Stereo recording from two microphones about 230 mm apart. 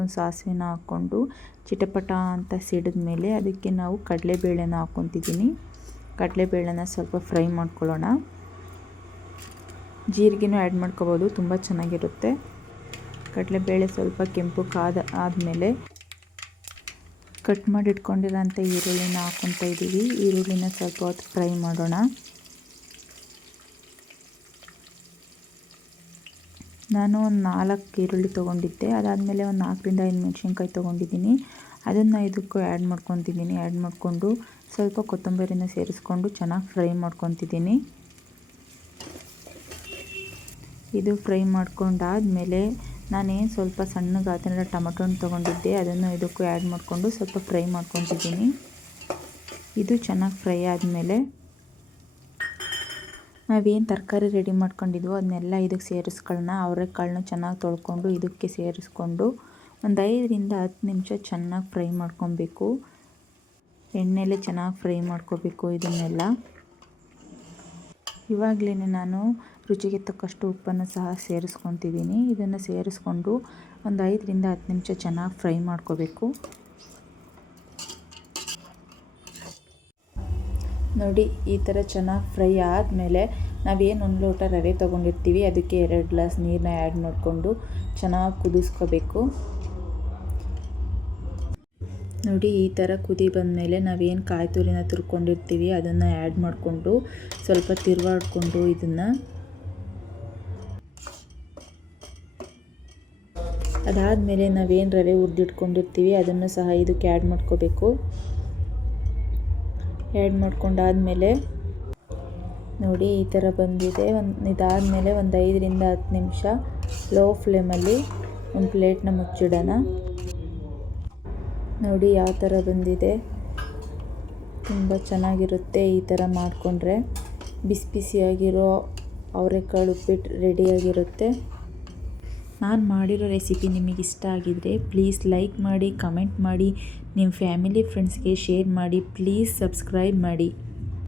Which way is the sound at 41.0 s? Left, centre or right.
Centre.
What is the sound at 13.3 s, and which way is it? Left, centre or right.
Speech, centre.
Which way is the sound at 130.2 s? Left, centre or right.
Centre.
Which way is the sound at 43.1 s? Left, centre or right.
Centre.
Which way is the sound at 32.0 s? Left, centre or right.
Centre.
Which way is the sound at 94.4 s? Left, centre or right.
Centre.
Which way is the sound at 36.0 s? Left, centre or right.
Centre.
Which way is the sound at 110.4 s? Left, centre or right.
Right.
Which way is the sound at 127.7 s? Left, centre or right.
Centre.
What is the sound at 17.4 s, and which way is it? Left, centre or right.
Speech, centre.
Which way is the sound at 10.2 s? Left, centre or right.
Centre.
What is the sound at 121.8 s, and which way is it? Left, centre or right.
A woman's voice, centre.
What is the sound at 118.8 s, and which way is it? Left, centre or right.
A woman's voice, centre.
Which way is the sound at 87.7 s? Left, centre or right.
Centre.